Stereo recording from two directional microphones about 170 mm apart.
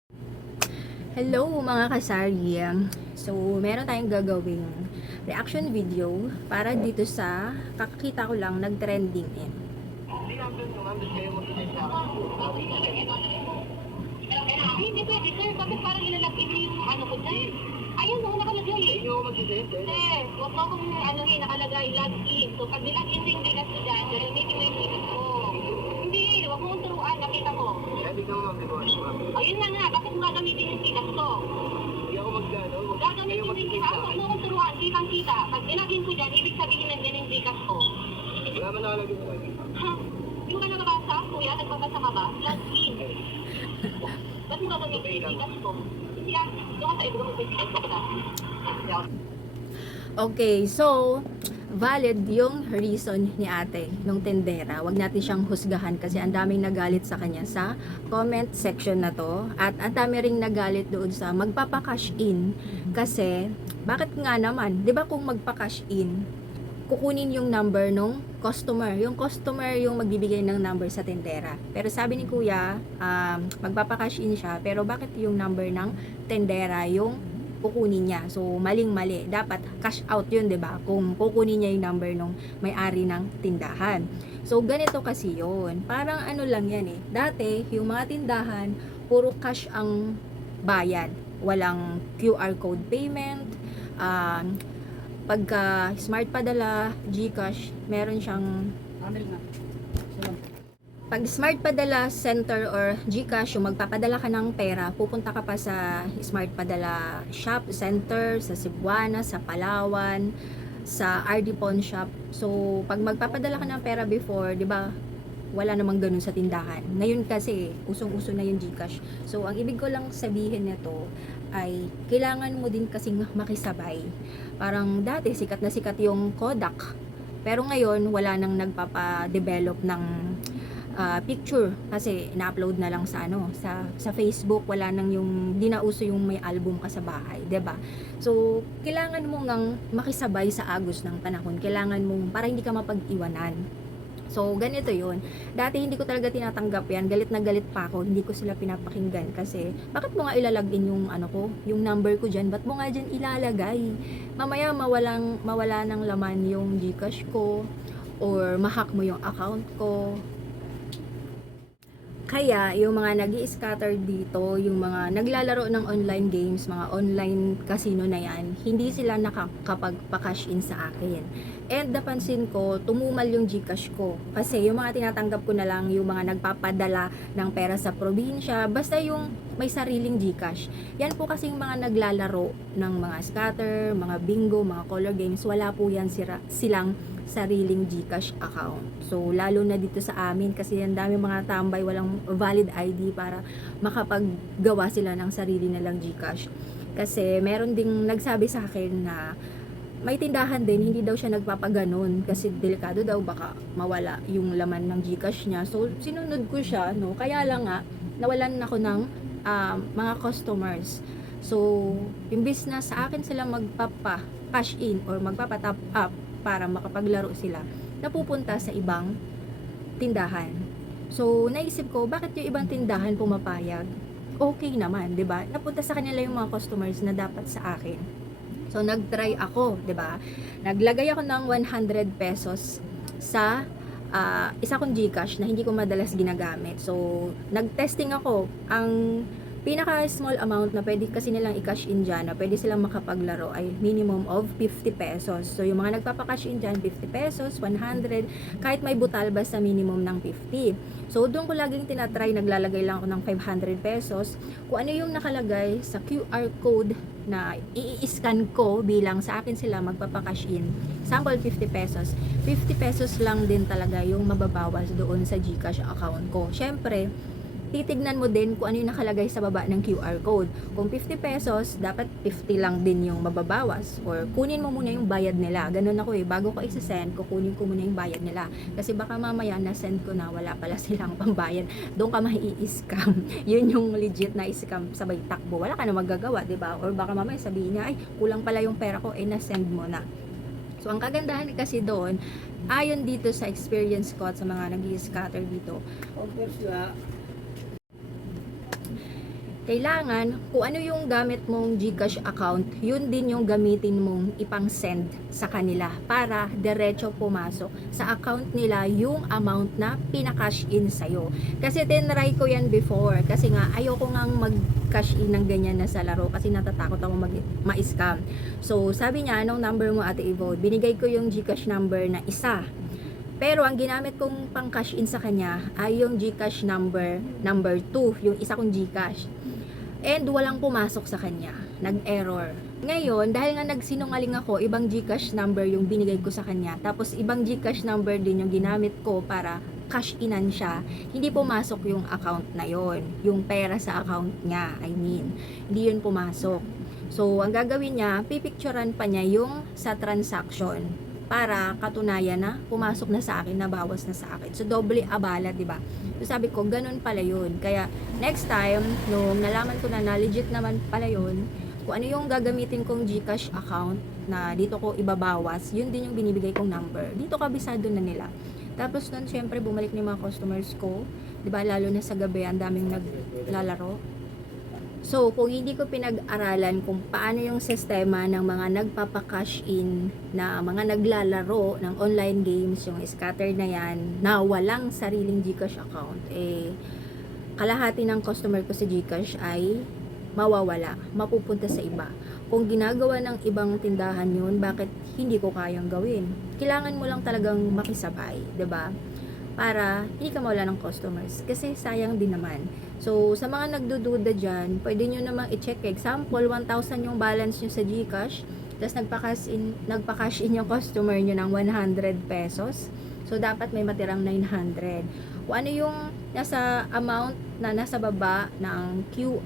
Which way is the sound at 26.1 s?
30° right (ahead or behind).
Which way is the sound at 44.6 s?
30° right (ahead or behind).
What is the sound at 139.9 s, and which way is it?
A woman's voice, centre (ahead or behind).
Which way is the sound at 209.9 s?
5° right (ahead or behind).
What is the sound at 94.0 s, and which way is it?
A woman's voice, centre (ahead or behind).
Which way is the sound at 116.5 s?
5° right (ahead or behind).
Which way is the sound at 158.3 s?
5° right (ahead or behind).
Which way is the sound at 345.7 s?
Centre (ahead or behind).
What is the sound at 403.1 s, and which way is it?
A woman's voice, 5° right (ahead or behind).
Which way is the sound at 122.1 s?
Centre (ahead or behind).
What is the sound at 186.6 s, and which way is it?
A woman's voice, 10° right (ahead or behind).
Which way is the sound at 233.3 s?
5° right (ahead or behind).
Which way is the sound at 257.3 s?
5° right (ahead or behind).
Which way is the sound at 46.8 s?
30° right (ahead or behind).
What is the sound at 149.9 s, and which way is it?
A woman's voice, 5° right (ahead or behind).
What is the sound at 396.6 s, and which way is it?
A woman's voice, 5° right (ahead or behind).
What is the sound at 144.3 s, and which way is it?
A woman's voice, centre (ahead or behind).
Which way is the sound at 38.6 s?
30° right (ahead or behind).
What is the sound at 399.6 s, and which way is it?
A woman's voice, 10° right (ahead or behind).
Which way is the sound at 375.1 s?
5° right (ahead or behind).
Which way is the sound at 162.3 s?
10° right (ahead or behind).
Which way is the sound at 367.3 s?
Centre (ahead or behind).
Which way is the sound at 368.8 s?
Centre (ahead or behind).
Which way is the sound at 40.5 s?
30° right (ahead or behind).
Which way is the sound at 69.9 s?
Centre (ahead or behind).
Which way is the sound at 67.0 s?
Centre (ahead or behind).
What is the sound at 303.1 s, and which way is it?
A woman's voice, 5° right (ahead or behind).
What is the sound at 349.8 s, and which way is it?
A woman's voice, centre (ahead or behind).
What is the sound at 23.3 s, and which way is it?
Vehicle, 30° right (ahead or behind).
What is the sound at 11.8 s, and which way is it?
Speech, 25° right (ahead or behind).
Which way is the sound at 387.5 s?
5° right (ahead or behind).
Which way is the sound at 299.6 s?
5° right (ahead or behind).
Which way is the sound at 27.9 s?
25° right (ahead or behind).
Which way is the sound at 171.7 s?
10° right (ahead or behind).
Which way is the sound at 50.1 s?
Centre (ahead or behind).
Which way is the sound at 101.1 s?
5° right (ahead or behind).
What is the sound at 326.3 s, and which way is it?
A woman's voice, 5° right (ahead or behind).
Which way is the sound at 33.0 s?
30° right (ahead or behind).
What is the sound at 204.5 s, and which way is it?
A woman's voice, 5° right (ahead or behind).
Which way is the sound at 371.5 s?
Centre (ahead or behind).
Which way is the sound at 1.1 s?
5° right (ahead or behind).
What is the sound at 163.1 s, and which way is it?
A woman's voice, 10° right (ahead or behind).